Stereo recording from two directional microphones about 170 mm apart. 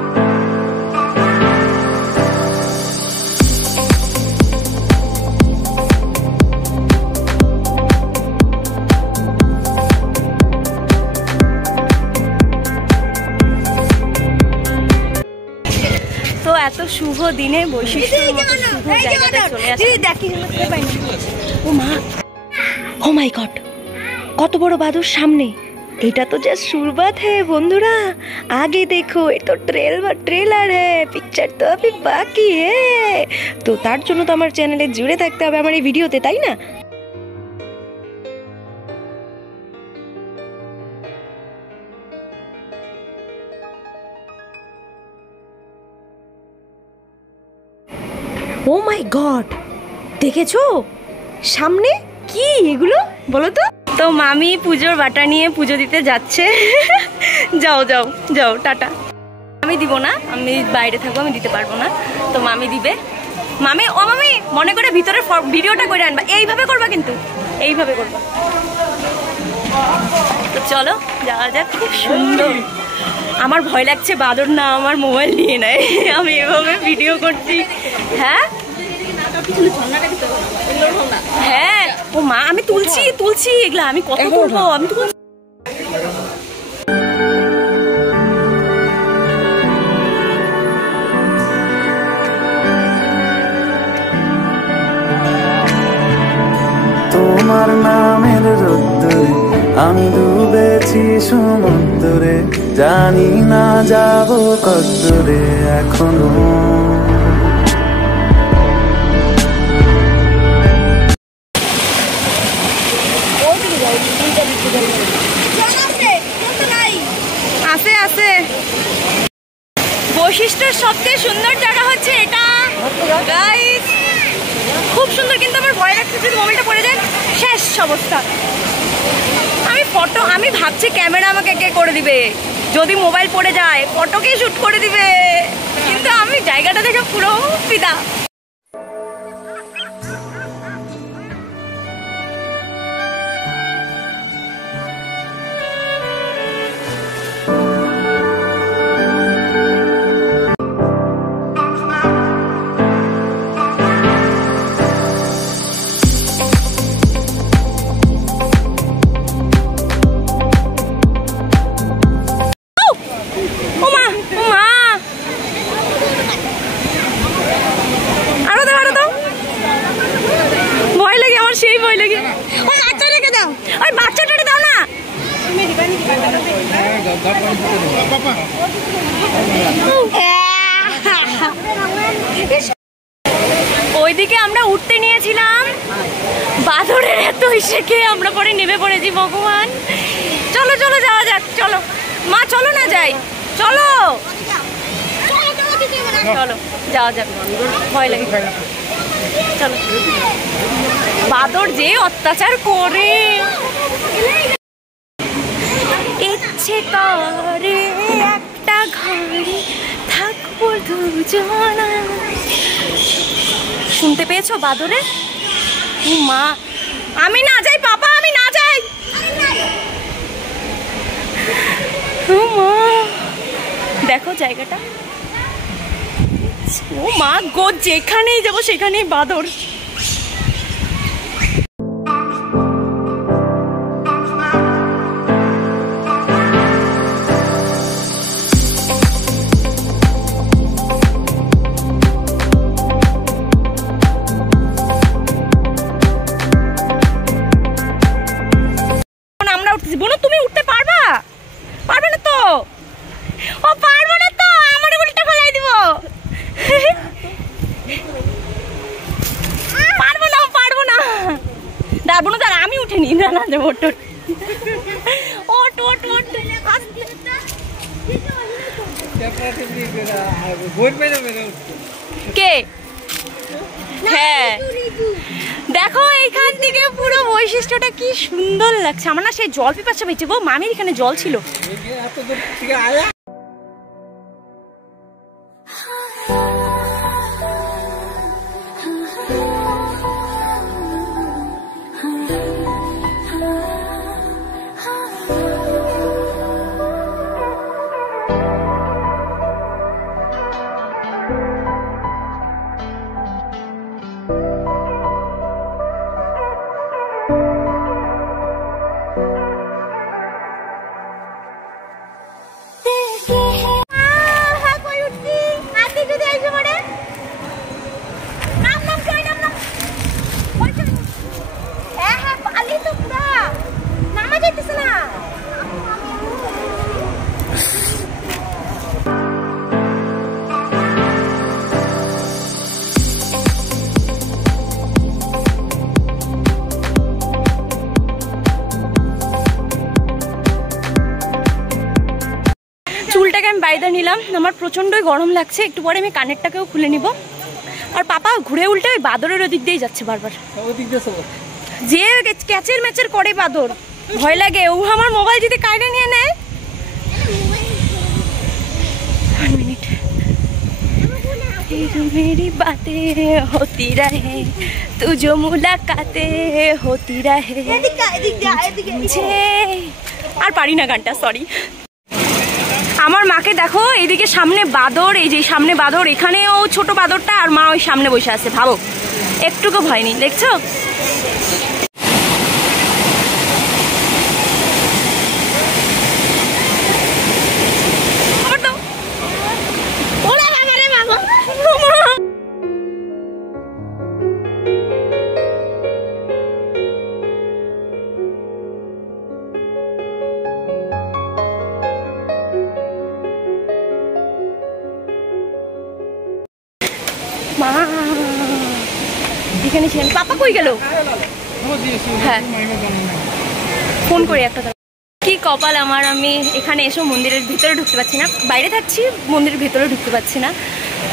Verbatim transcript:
এত শুভ দিনে বৈশিষ্ট্যের মতো শুভ জায়গাতে চলে আসে দেখি বুঝতে পাইনি। ও মা, ও মাই গড, কত বড় বাদুর সামনে! এটা তো জাস্ট শুরুয়াত है বন্ধুরা, आगे देखो, ये तो ट्रेलर ट्रेलर है, पिक्चर तो अभी बाकी है। তো তার জন্য তো আমার চ্যানেলে জুড়ে থাকতে হবে আমার এই ভিডিওতে, তাই না? ও মাই গড, দেখেছো সামনে কি এগুলো বলো তো? তো মামি পুজোর বাটা নিয়ে পুজো দিতে যাচ্ছে। যাও যাও যাও, টাটা। আমি দিব না, আমি বাইরে থাকবো, আমি দিতে পারবো না, তো মামি দিবে। মামি, ও মামি, মনে করে ভিতরের ভিডিওটা করে আনবা, এইভাবে করবা কিন্তু, এইভাবে করবা। তো চলো যাওয়া যাক। খুব সুন্দর। আমার ভয় লাগছে বাদর না আমার মোবাইল নিয়ে নেয়, আমি এভাবে ভিডিও করছি। হ্যাঁ হ্যাঁ, ও মা, আমি তুলছি তুলছি এগুলা, আমি কত তুলবো, আমি তো তোমার নামের রোদ্দুরে আমি ডুবেছি সমুদ্রে, জানি না যাবো কদ্দুরে এখনো। আছে আছে, বৈশিষ্ট্যের সবচেয়ে সুন্দর জায়গা হচ্ছে এটা গাইস, খুব সুন্দর। কিন্তু আমার ভয় লাগছে যদি মোবাইলটা পড়ে যায়, শেষ অবস্থা। আমি ফটো, আমি ভাবছি ক্যামেরা আমাকে কে করে দিবে যদি মোবাইল পড়ে যায়, ফটোকেই শুট করে দিবে, কিন্তু আমি জায়গাটা দেখে পুরো ফিদা। সেই ভয় লাগে। ও বাচ্চাটাকে দাও, ওই বাচ্চাটাকে দাও না। ওইদিকে আমরা উঠতে নিয়েছিলাম, বাদরের এত ইসেকে আমরা পরে নেমে পড়েছি। ভগবান, চলো চলো যাওয়া যাক, চলো মা, চলো না যাই, চলো চলো যাওয়া যাক, ভয় লাগে। চলো, বাদর যে অত্যাচার করে, ইচ্ছে করে একটা ঘরে থাকবো দুজনা। শুনতে পেয়েছো বাদরে? মা, আমি না যাই বাবা, আমি না যাই। মা দেখো জায়গাটা। ও মা গো, যেখানেই যাবো সেখানেই বাঁদর। তুমি উঠতে পারবা? পারবে না তো? ও পারবে না তো, আমার উল্টা ফেলাই দিব। পারবো না, পারবো না। দাঁড়াবো না, দাঁড়া আমি উঠে নি। না না যাবো, ওট ওট ওট ওট কে? হ্যাঁ দেখো এইখান থেকে পুরো বৈশিষ্ট্যটা কি সুন্দর লাগছে। আমার না সেই জল পিপাসা পেয়েছে গো, মামির এখানে জল ছিল। চুলটাকে আমি বাইরে নিলাম, আমার প্রচণ্ডই গরম লাগছে। একটু পরে আমি কানেরটাকেও খুলে নিব। আর পাপা ঘুরে উল্টে ওই বাদরের ওদিক দিয়েই যাচ্ছে বারবার, যে ক্যাচের ম্যাচের করে বাদর। ভয় লাগে, ও আমার মোবাইল যদি কাইরে নিয়ে নেয়। মিনিট मेरी बातें होती रहे, तू जो मुलाकातें होती रहे। আর পারি না গানটা, সরি। আমার মাকে দেখো, এইদিকে সামনে বাদর, এই যে সামনে বাদর, এখানেও ছোট বাদরটা, আর মা ওই সামনে বসে আছে। ভাবো, একটুকু ভয় নেই, দেখছো? এখানে ছিলেন। পাপা কই গেল? হ্যাঁ ফোন করি একটা। কি কপাল আমার, আমি এখানে এসেও মন্দিরের ভিতরে ঢুকতে পারছি না। বাইরে থাকছি, মন্দিরের ভিতরে ঢুকতে পারছি না।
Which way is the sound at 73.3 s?
5° left (ahead or behind).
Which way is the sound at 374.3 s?
10° left (ahead or behind).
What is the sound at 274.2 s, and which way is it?
A woman's voice, centre (ahead or behind).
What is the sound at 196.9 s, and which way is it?
Speech, centre (ahead or behind).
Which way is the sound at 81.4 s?
Centre (ahead or behind).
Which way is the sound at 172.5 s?
70° left (ahead or behind).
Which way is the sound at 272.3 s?
Centre (ahead or behind).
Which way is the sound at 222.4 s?
5° left (ahead or behind).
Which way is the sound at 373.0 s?
10° left (ahead or behind).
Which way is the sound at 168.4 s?
10° left (ahead or behind).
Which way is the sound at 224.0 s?
5° right (ahead or behind).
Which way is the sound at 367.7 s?
15° left (ahead or behind).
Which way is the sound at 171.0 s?
10° left (ahead or behind).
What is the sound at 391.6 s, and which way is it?
Music, 10° left (ahead or behind).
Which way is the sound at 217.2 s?
5° left (ahead or behind).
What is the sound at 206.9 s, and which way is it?
Speech, 5° left (ahead or behind).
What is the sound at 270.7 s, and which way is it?
Speech, 60° left (ahead or behind).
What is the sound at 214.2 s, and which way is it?
A woman's voice, centre (ahead or behind).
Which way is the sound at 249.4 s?
Centre (ahead or behind).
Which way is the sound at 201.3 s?
5° left (ahead or behind).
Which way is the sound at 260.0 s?
5° right (ahead or behind).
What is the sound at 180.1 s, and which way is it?
Baby cry, 45° left (ahead or behind).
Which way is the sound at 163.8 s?
10° left (ahead or behind).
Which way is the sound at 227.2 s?
5° right (ahead or behind).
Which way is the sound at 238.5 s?
Centre (ahead or behind).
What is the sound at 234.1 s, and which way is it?
Music, centre (ahead or behind).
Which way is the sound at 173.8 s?
10° left (ahead or behind).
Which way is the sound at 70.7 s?
Centre (ahead or behind).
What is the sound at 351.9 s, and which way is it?
Speech, 10° left (ahead or behind).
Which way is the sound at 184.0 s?
Centre (ahead or behind).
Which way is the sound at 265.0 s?
15° right (ahead or behind).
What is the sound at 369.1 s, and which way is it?
Speech, 5° right (ahead or behind).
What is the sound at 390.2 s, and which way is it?
Waterfall, 30° right (ahead or behind).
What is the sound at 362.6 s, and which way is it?
Speech, centre (ahead or behind).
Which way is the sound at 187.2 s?
Centre (ahead or behind).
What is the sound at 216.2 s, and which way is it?
A woman's voice, 5° right (ahead or behind).